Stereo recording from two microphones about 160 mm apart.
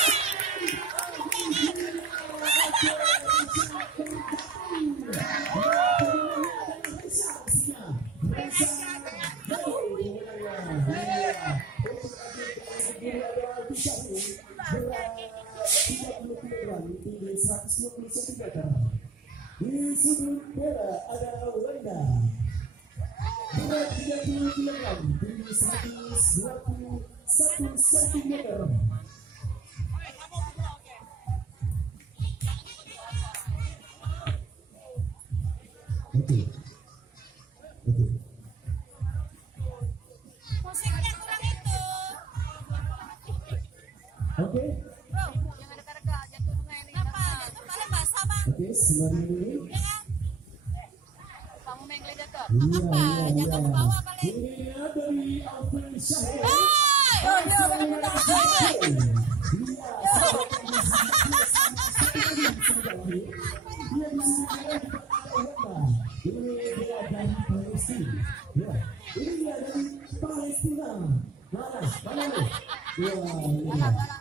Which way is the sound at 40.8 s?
45° right (ahead or behind).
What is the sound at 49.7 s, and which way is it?
Music, 45° right (ahead or behind).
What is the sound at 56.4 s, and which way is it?
Crowd, 45° right (ahead or behind).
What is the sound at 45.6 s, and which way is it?
Music, 20° left (ahead or behind).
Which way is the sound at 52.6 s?
45° right (ahead or behind).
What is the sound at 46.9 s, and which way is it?
Music, 45° right (ahead or behind).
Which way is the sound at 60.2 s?
45° right (ahead or behind).